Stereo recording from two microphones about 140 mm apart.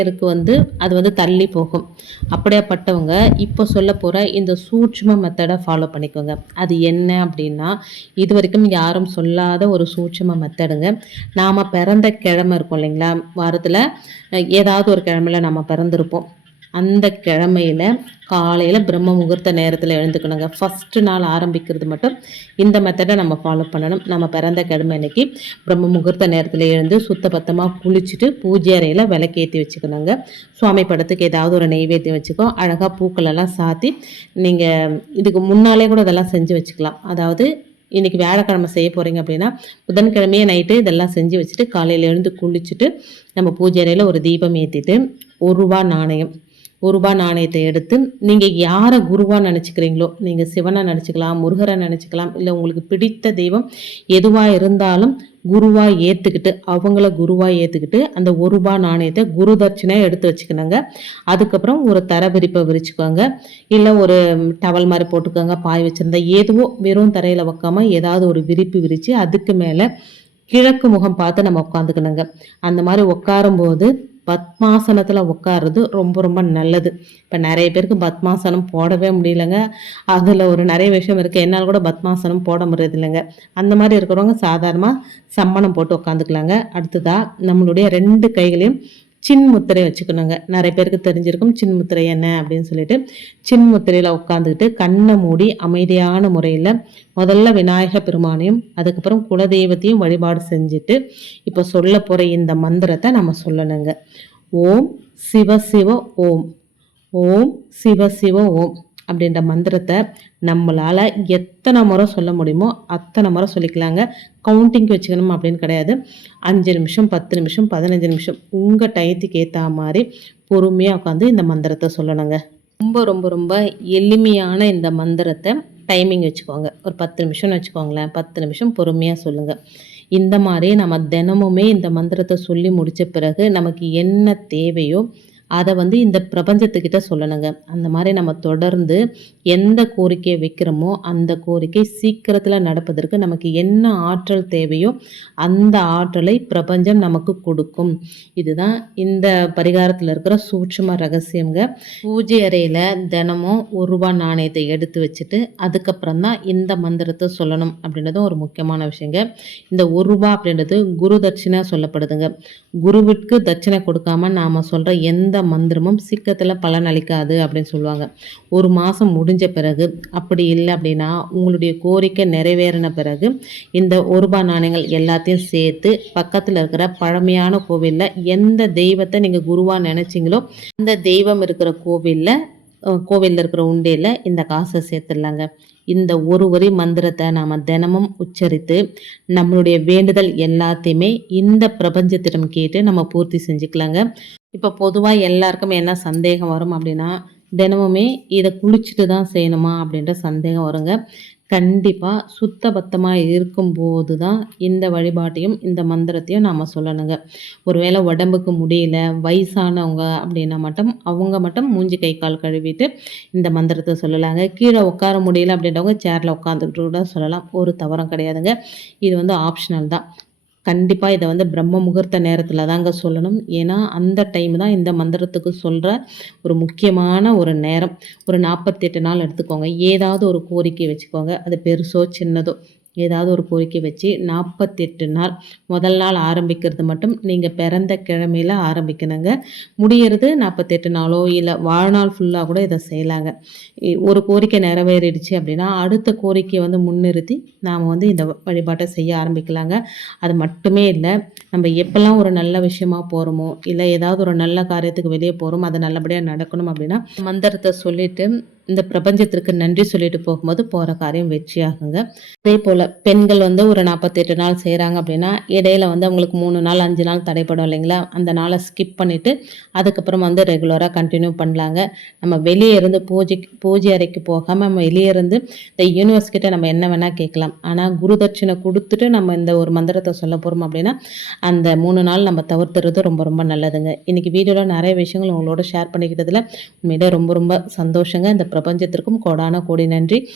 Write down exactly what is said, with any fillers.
இருக்கு வந்து அது வந்து தள்ளி போகும். அப்படியாப்பட்டவங்க இப்போ சொல்ல போகிற இந்த சூட்சும மெத்தடை ஃபாலோ பண்ணிக்கோங்க. அது என்ன அப்படின்னா, இது வரைக்கும் யாரும் சொல்லாத ஒரு சூட்சும மெத்தடுங்க. நாம் பிறந்த கிழமை இருக்கும் இல்லைங்களா, வாரத்தில் ஏதாவது ஒரு கிழமையில் நம்ம பிறந்திருப்போம். அந்த கிழமையில் காலையில் பிரம்ம முகூர்த்த நேரத்தில் எழுந்துக்கணுங்க. ஃபஸ்ட்டு நாள் ஆரம்பிக்கிறது மட்டும் இந்த மெத்தடை நம்ம ஃபாலோ பண்ணணும். நம்ம பிறந்த கிழமை அன்னைக்கு பிரம்ம முகூர்த்த நேரத்தில் எழுந்து சுத்தபத்தமாக குளிச்சுட்டு பூஜை அறையில் விளக்கேற்றி வச்சுக்கணுங்க. சுவாமி படத்துக்கு ஏதாவது ஒரு நெய்வேத்தியம் வச்சுக்கோ, அழகாக பூக்களெல்லாம் சாத்தி நீங்கள் இதுக்கு முன்னாலே கூட இதெல்லாம் செஞ்சு வச்சுக்கலாம். அதாவது இன்றைக்கி வியாழக்கிழமை செய்ய போகிறீங்க அப்படின்னா புதன்கிழமையே நைட்டு இதெல்லாம் செஞ்சு வச்சுட்டு காலையில் எழுந்து குளிச்சுட்டு நம்ம பூஜை அறையில் ஒரு தீபம் ஏற்றிட்டு ஒரு ரூபா நாணயம் ஒரு ரூபா நாணயத்தை எடுத்து நீங்கள் யாரை குருவாக நினச்சிக்கிறீங்களோ, நீங்கள் சிவனை நினச்சிக்கலாம், முருகரை நினச்சிக்கலாம், இல்லை உங்களுக்கு பிடித்த தெய்வம் எதுவாக இருந்தாலும் குருவாக ஏற்றுக்கிட்டு அவங்கள குருவாக ஏற்றுக்கிட்டு அந்த ஒரு ரூபா நாணயத்தை குரு தட்சிணையாக எடுத்து வச்சுக்கணுங்க. அதுக்கப்புறம் ஒரு தர விரிப்பை விரிச்சுக்கோங்க, இல்லை ஒரு டவல் மாதிரி போட்டுக்கோங்க, பாய் வச்சுருந்தா எதுவோ வெறும் தரையில் வைக்காமல் ஏதாவது ஒரு விரிப்பு விரித்து அதுக்கு மேலே கிழக்கு முகம் பார்த்து நம்ம உட்காந்துக்கணுங்க. அந்த மாதிரி உட்காரும்போது பத்மாசனத்தில் உட்காருறது ரொம்ப ரொம்ப நல்லது. இப்போ நிறைய பேருக்கு பத்மாசனம் போடவே முடியலைங்க. அதில் ஒரு நிறைய விஷயம் இருக்குது, என்னால் கூட பத்மாசனம் போட முடியாது இல்லைங்க. அந்த மாதிரி இருக்கிறவங்க சாதாரணமாக சம்மணம் போட்டு உட்காந்துக்கலாங்க. அடுத்ததாக நம்மளுடைய ரெண்டு கைகளையும் சின்முத்திரை வச்சுக்கணுங்க. நிறைய பேருக்கு தெரிஞ்சிருக்கும் சின்முத்திரை என்ன அப்படின்னு சொல்லிட்டு. சின்முத்திரையில் உட்காந்துக்கிட்டு கண்ணை மூடி அமைதியான முறையில் முதல்ல விநாயக பெருமானையும் அதுக்கப்புறம் குலதெய்வத்தையும் வழிபாடு செஞ்சுட்டு இப்போ சொல்ல போகிற இந்த மந்திரத்தை நம்ம சொல்லணுங்க. ஓம் சிவ சிவ ஓம், ஓம் சிவ சிவ ஓம் அப்படின்ற மந்திரத்தை நம்மளால் எத்தனை முறை சொல்ல முடியுமோ அத்தனை முறை சொல்லிக்கலாங்க. கவுண்டிங்க்கு வச்சுக்கணும் அப்படின்னு கிடையாது. அஞ்சு நிமிஷம், பத்து நிமிஷம், பதினஞ்சு நிமிஷம் உங்கள் டயத்துக்கு ஏற்ற மாதிரி பொறுமையாக உட்காந்து இந்த மந்திரத்தை சொல்லணுங்க. ரொம்ப ரொம்ப ரொம்ப எளிமையான இந்த மந்திரத்தை டைமிங் வச்சுக்கோங்க. ஒரு பத்து நிமிஷம்னு வச்சுக்கோங்களேன். பத்து நிமிஷம் பொறுமையாக சொல்லுங்கள். இந்த மாதிரி நம்ம தினமுமே இந்த மந்திரத்தை சொல்லி முடித்த பிறகு நமக்கு என்ன தேவையோ அதை வந்து இந்த பிரபஞ்சத்துக்கிட்ட சொல்லணுங்க. அந்த மாதிரி நம்ம தொடர்ந்து எந்த கோரிக்கையை வைக்கிறோமோ அந்த கோரிக்கை சீக்கிரத்தில் நடப்பதற்கு நமக்கு என்ன ஆற்றல் தேவையோ அந்த ஆற்றலை பிரபஞ்சம் நமக்கு கொடுக்கும். இதுதான் இந்த பரிகாரத்தில் இருக்கிற சூட்சும ரகசியங்க. பூஜை அறையில் தினமும் ஒரு ரூபா நாணயத்தை எடுத்து வச்சுட்டு அதுக்கப்புறம் தான் இந்த மந்திரத்தை சொல்லணும் அப்படின்றதும் ஒரு முக்கியமான விஷயங்க. இந்த ஒரு ரூபா அப்படின்றது குரு தட்சிணை சொல்லப்படுதுங்க. குருவிற்கு தட்சிணை கொடுக்காம நாம் சொல்கிற எந்த மந்திரமும் சீக்கிரத்தில் பலன் அளிக்காது அப்படின்னு சொல்லுவாங்க. ஒரு மாதம் முடிஞ்ச பிறகு அப்படி இல்லை அப்படின்னா உங்களுடைய கோரிக்கை நிறைவேறின பிறகு இந்த ஒரு ரூபாய் நாணயங்கள் எல்லாத்தையும் சேர்த்து பக்கத்தில் இருக்கிற பழமையான கோவிலில் எந்த தெய்வத்தை நீங்கள் குருவாக நினைச்சிங்களோ அந்த தெய்வம் இருக்கிற கோவிலில் கோவிலில் இருக்கிற உண்டியில் இந்த காசை சேர்த்துடலாங்க. இந்த ஒரு வரி மந்திரத்தை நாம் தினமும் உச்சரித்து நம்மளுடைய வேண்டுதல் எல்லாத்தையுமே இந்த பிரபஞ்சத்திடம் கேட்டு நம்ம பூர்த்தி செஞ்சுக்கலாங்க. இப்போ பொதுவாக எல்லாருக்குமே என்ன சந்தேகம் வரும் அப்படின்னா, தினமுமே இதை குளிச்சுட்டு தான் செய்யணுமா அப்படின்ற சந்தேகம் வருங்க. கண்டிப்பாக சுத்தபத்தமாக இருக்கும்போது தான் இந்த வழிபாட்டையும் இந்த மந்திரத்தையும் நாம் சொல்லணுங்க. ஒருவேளை உடம்புக்கு முடியல, வயசானவங்க அப்படின்னா மட்டும் அவங்க மட்டும் மூஞ்சி கை கால் கழுவிட்டு இந்த மந்திரத்தை சொல்லலாங்க. கீழே உட்கார முடியல அப்படின்றவங்க சேரில் உட்காந்துக்கிட்டு கூட சொல்லலாம், ஒரு தவறும் கிடையாதுங்க. இது வந்து ஆப்ஷனல் தான். கண்டிப்பாக இதை வந்து பிரம்ம முகூர்த்த நேரத்தில் தாங்க சொல்லணும். ஏன்னா அந்த டைம் தான் இந்த மந்திரத்துக்கு சொல்கிற ஒரு முக்கியமான ஒரு நேரம். ஒரு நாற்பத்தி எட்டு நாள் எடுத்துக்கோங்க. ஏதாவது ஒரு கோரிக்கை வச்சுக்கோங்க, அது பெருசோ சின்னதோ ஏதாவது ஒரு கோரிக்கை வச்சு நாற்பத்தெட்டு நாள் முதல் நாள் ஆரம்பிக்கிறது மட்டும் நீங்கள் பிறந்த கிழமையில் ஆரம்பிக்கணுங்க. முடிகிறது நாற்பத்தெட்டு நாளோ இல்லை வாழ்நாள் ஃபுல்லாக கூட இதை செய்யலாங்க. ஒரு கோரிக்கை நிறைவேறிடுச்சு அப்படின்னா அடுத்த கோரிக்கையை வந்து முன்னிறுத்தி நாம் வந்து இந்த வழிபாட்டை செய்ய ஆரம்பிக்கலாங்க. அது மட்டுமே இல்லை, நம்ம எப்பெல்லாம் ஒரு நல்ல விஷயமா போகிறோமோ இல்லை ஏதாவது ஒரு நல்ல காரியத்துக்கு வெளியே போகிறோமோ அது நல்லபடியாக நடக்கணும் அப்படின்னா மந்திரத்தை சொல்லிவிட்டு இந்த பிரபஞ்சத்திற்கு நன்றி சொல்லிட்டு போகும்போது போகிற காரியம் வெற்றியாகுங்க. அதே போல் பெண்கள் வந்து ஒரு நாற்பத்தெட்டு நாள் செய்கிறாங்க அப்படின்னா இடையில வந்து அவங்களுக்கு மூணு நாள் அஞ்சு நாள் தடைப்படும் இல்லைங்களா, அந்த நாளை ஸ்கிப் பண்ணிவிட்டு அதுக்கப்புறம் வந்து ரெகுலராக கண்டினியூ பண்ணலாங்க. நம்ம வெளியே இருந்து பூஜை பூஜை அறைக்கு போகாமல் நம்ம வெளியே இருந்து இந்த யூனிவர்ஸ் கிட்ட நம்ம என்ன வேணால் கேட்கலாம். ஆனால் குரு தட்சிணை கொடுத்துட்டு நம்ம இந்த ஒரு மந்திரத்தை சொல்ல போகிறோம் அப்படின்னா அந்த மூணு நாள் நம்ம தவிர்த்துறது ரொம்ப ரொம்ப நல்லதுங்க. இன்றைக்கி வீடியோவில் நிறைய விஷயங்கள் உங்களோட ஷேர் பண்ணிக்கிட்டதில் உண்மையிலே ரொம்ப ரொம்ப சந்தோஷங்க. இந்த பிரபஞ்சத்திற்கும் கோடான கோடி நன்றி.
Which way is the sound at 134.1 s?
45° right (ahead or behind).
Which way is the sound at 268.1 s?
45° right (ahead or behind).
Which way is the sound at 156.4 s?
50° right (ahead or behind).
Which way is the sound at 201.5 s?
50° right (ahead or behind).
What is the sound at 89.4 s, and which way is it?
Speech, 45° right (ahead or behind).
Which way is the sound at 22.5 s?
40° right (ahead or behind).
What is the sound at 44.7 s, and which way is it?
Speech, 45° right (ahead or behind).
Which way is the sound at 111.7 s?
45° right (ahead or behind).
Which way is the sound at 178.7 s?
50° right (ahead or behind).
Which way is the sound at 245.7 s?
45° right (ahead or behind).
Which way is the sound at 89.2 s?
45° right (ahead or behind).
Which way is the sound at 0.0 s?
45° right (ahead or behind).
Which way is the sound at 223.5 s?
45° right (ahead or behind).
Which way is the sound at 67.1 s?
40° right (ahead or behind).